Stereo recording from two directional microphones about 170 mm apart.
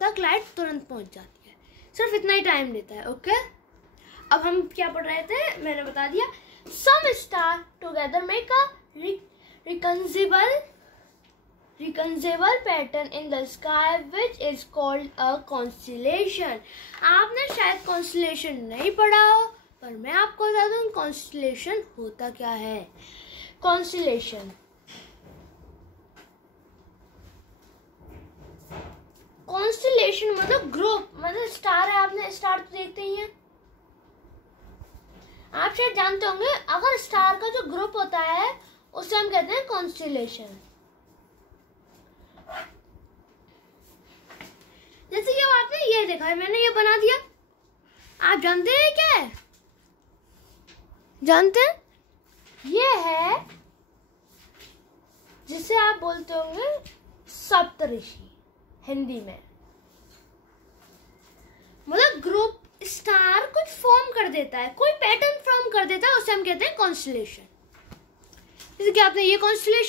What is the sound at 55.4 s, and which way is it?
A woman's voice, 20° left (ahead or behind).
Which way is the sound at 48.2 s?
55° left (ahead or behind).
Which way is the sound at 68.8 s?
55° left (ahead or behind).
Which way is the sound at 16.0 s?
45° left (ahead or behind).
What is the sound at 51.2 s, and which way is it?
A woman's voice, 55° left (ahead or behind).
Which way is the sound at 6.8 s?
25° left (ahead or behind).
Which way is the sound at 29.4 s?
20° left (ahead or behind).